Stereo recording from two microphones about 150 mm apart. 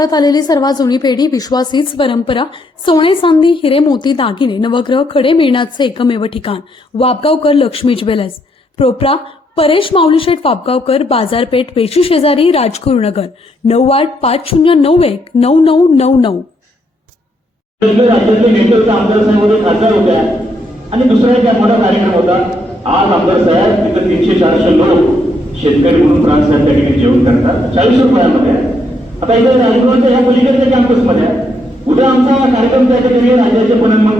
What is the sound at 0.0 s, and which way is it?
A woman's voice, 25° left (ahead or behind).